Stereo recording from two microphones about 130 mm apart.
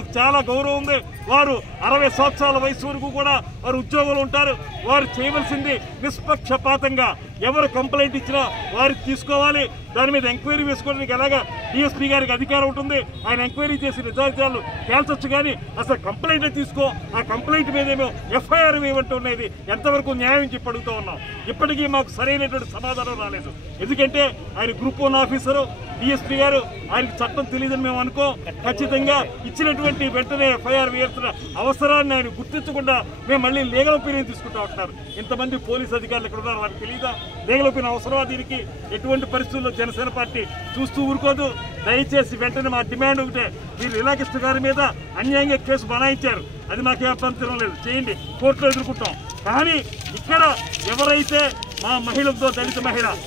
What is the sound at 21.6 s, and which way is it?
Speech, 35° right (ahead or behind).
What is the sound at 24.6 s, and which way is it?
Speech, 35° right (ahead or behind).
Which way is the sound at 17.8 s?
40° right (ahead or behind).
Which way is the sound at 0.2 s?
35° right (ahead or behind).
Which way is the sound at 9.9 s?
30° right (ahead or behind).